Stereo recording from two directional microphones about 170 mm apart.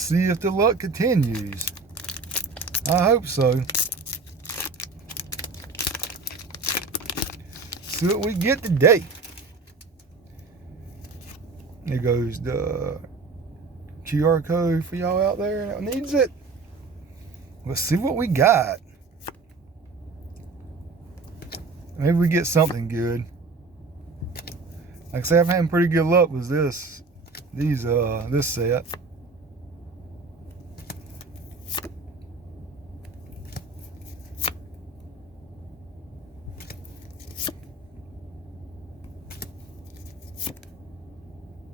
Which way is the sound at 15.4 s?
5° right (ahead or behind).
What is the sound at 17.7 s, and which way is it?
Speech, 15° right (ahead or behind).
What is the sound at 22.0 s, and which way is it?
A man's voice, 15° right (ahead or behind).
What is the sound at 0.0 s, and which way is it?
Speech, 15° right (ahead or behind).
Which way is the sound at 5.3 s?
20° left (ahead or behind).